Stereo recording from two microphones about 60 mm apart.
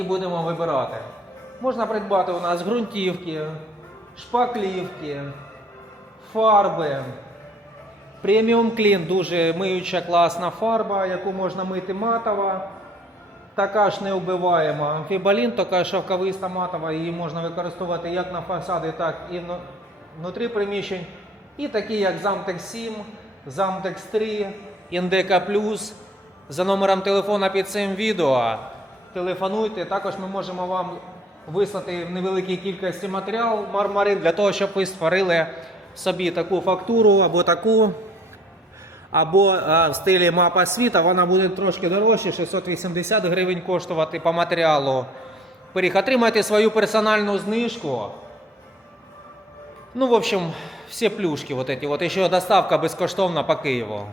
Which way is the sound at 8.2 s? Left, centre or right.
Right.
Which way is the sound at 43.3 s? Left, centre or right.
Right.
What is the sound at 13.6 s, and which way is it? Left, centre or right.
A man's voice, right.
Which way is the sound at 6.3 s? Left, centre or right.
Centre.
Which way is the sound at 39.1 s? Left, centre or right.
Right.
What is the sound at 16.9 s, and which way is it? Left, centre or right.
A man's voice, centre.